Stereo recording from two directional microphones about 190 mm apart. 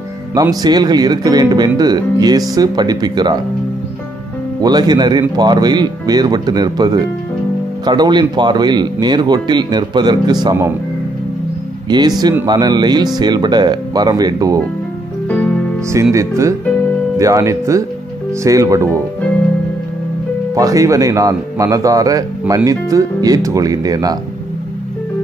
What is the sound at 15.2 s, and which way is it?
Music, 5° left (ahead or behind).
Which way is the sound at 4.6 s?
20° right (ahead or behind).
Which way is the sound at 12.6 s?
20° right (ahead or behind).